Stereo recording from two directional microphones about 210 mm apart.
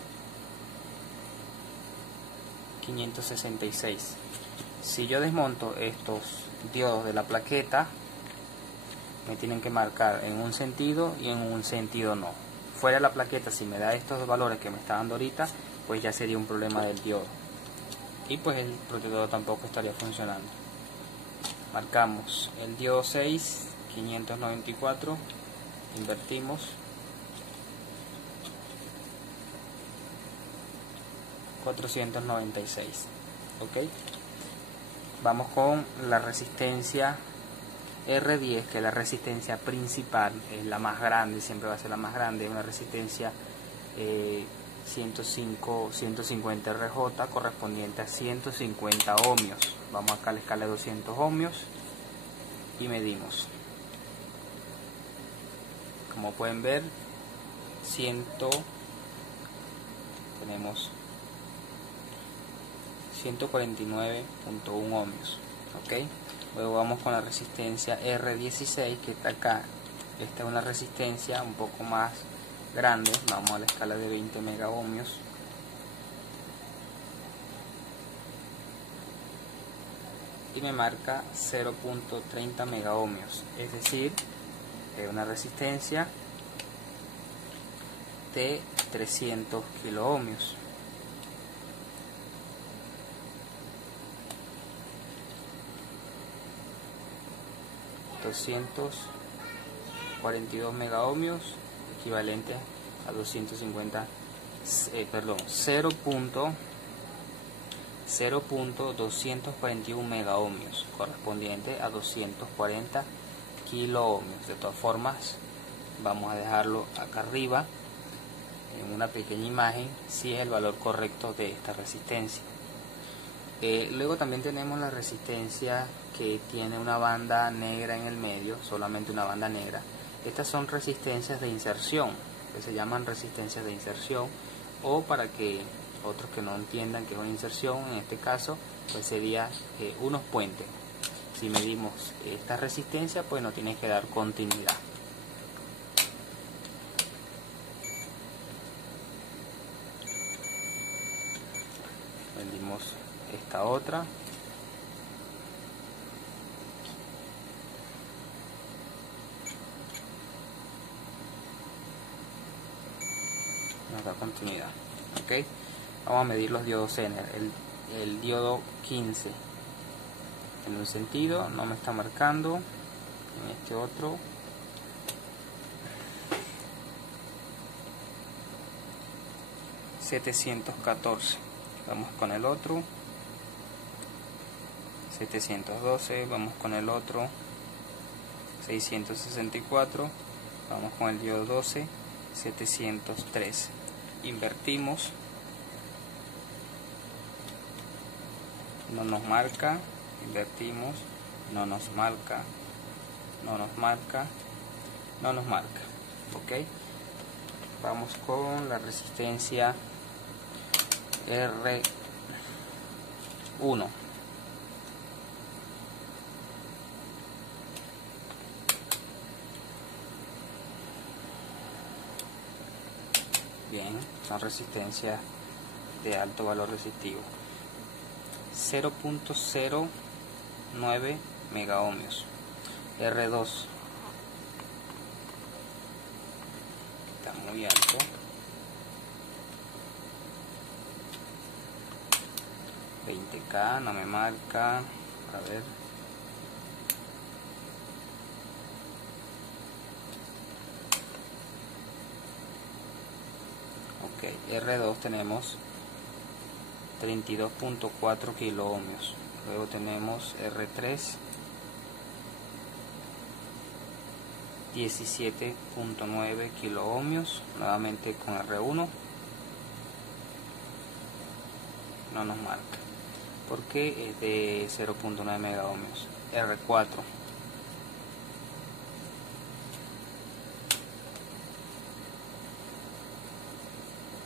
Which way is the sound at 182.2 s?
40° left (ahead or behind).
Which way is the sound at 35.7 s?
10° left (ahead or behind).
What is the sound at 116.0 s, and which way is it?
Speech, 25° left (ahead or behind).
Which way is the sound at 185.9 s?
40° left (ahead or behind).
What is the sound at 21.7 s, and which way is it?
Speech, 20° left (ahead or behind).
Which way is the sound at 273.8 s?
30° left (ahead or behind).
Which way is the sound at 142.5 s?
20° left (ahead or behind).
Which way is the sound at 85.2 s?
15° left (ahead or behind).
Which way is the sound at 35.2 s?
20° left (ahead or behind).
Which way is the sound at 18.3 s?
25° left (ahead or behind).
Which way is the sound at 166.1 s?
20° left (ahead or behind).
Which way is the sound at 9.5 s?
15° left (ahead or behind).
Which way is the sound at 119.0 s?
20° left (ahead or behind).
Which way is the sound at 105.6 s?
20° left (ahead or behind).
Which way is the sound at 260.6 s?
25° left (ahead or behind).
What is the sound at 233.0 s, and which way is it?
Speech, 25° left (ahead or behind).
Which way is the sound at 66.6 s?
25° left (ahead or behind).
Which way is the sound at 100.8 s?
20° left (ahead or behind).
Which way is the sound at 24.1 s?
25° left (ahead or behind).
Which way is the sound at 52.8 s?
10° left (ahead or behind).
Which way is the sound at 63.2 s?
25° left (ahead or behind).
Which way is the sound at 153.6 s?
10° left (ahead or behind).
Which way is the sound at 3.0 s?
20° left (ahead or behind).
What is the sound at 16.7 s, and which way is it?
Speech, 25° left (ahead or behind).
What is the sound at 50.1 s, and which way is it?
Speech, 10° left (ahead or behind).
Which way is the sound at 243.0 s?
25° left (ahead or behind).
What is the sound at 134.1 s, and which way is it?
Speech, 25° left (ahead or behind).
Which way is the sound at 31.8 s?
25° left (ahead or behind).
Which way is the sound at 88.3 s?
15° left (ahead or behind).